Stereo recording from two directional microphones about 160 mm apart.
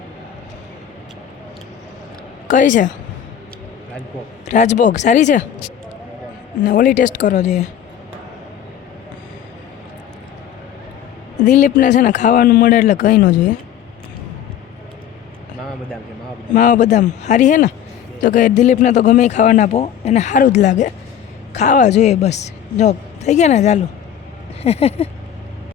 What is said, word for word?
કઈ છે? રાજભોગ. રાજભોગ સારી છે ને ઓલી ટેસ્ટ કરો જોઈએ. દિલીપને છે ને ખાવાનું મળે એટલે કંઈ ન જોઈએ. માવા બદામ સારી છે ને, તો કે દિલીપને તો ગમે ખાવાના આપો, એને સારું જ લાગે, ખાવા જોઈએ બસ. જો થઈ ગયા ને ચાલુ.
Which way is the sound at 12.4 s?
65° left (ahead or behind).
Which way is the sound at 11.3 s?
50° left (ahead or behind).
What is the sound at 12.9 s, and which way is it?
A man's voice, 50° left (ahead or behind).